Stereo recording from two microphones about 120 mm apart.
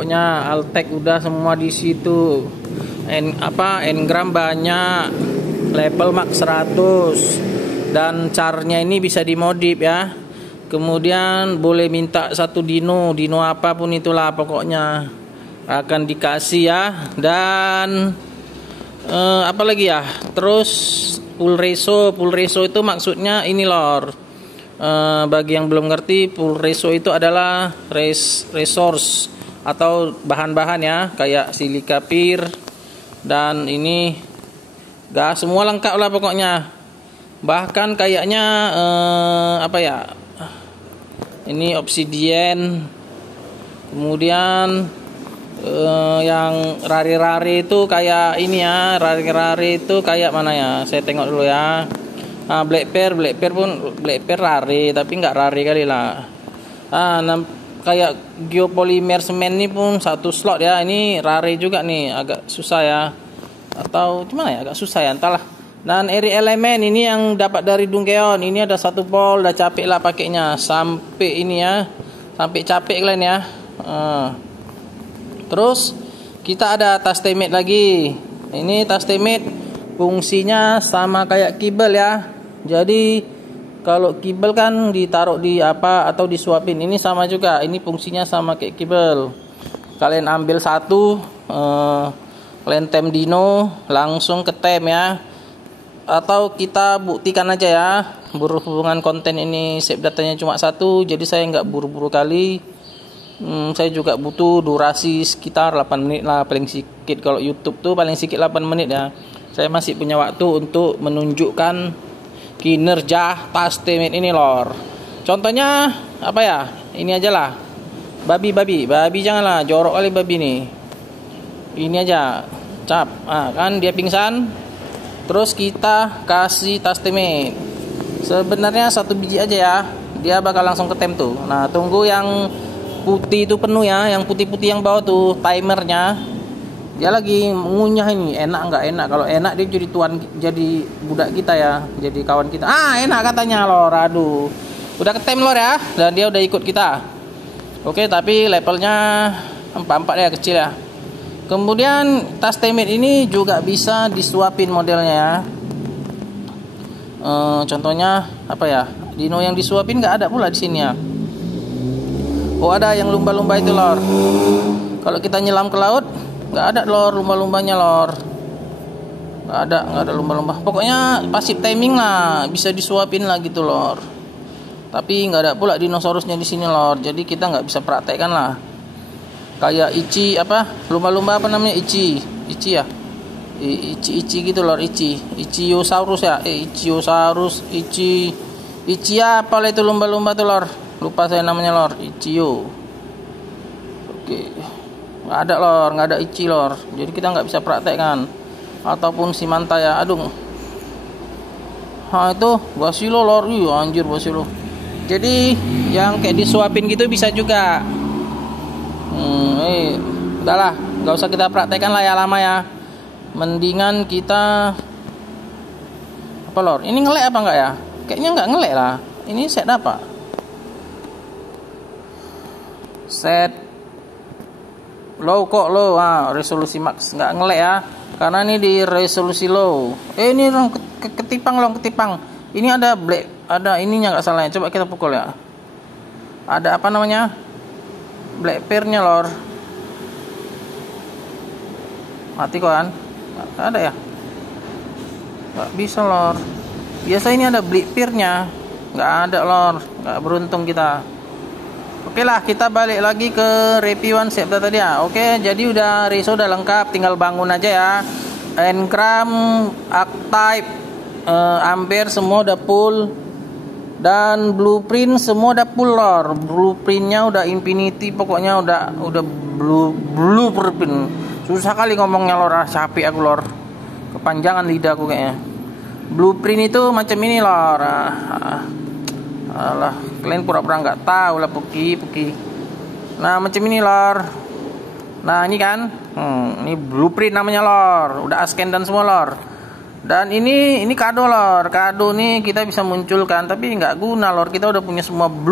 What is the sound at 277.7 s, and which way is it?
Speech, 20° left (ahead or behind).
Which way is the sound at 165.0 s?
Centre (ahead or behind).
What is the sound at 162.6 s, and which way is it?
Speech, centre (ahead or behind).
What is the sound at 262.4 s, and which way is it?
Speech, 20° left (ahead or behind).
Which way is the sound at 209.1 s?
Centre (ahead or behind).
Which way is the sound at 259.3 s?
Centre (ahead or behind).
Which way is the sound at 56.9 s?
10° left (ahead or behind).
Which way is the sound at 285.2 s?
15° left (ahead or behind).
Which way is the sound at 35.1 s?
15° left (ahead or behind).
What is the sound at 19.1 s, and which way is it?
A man's voice, centre (ahead or behind).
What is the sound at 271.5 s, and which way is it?
Speech, centre (ahead or behind).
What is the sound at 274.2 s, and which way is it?
Speech, 15° left (ahead or behind).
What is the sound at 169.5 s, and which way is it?
Speech, centre (ahead or behind).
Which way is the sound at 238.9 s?
Centre (ahead or behind).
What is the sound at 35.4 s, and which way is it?
Speech, centre (ahead or behind).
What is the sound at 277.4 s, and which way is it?
Speech, 10° left (ahead or behind).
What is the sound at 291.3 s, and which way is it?
Speech, 10° left (ahead or behind).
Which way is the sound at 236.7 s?
Centre (ahead or behind).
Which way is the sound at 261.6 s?
Centre (ahead or behind).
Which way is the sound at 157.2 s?
Centre (ahead or behind).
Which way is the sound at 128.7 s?
Centre (ahead or behind).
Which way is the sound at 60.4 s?
10° left (ahead or behind).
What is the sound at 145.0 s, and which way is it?
Speech, 5° left (ahead or behind).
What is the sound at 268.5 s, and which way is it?
Speech, 15° left (ahead or behind).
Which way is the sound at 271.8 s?
25° left (ahead or behind).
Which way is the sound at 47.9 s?
10° left (ahead or behind).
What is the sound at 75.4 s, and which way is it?
A man's voice, centre (ahead or behind).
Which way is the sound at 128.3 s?
15° left (ahead or behind).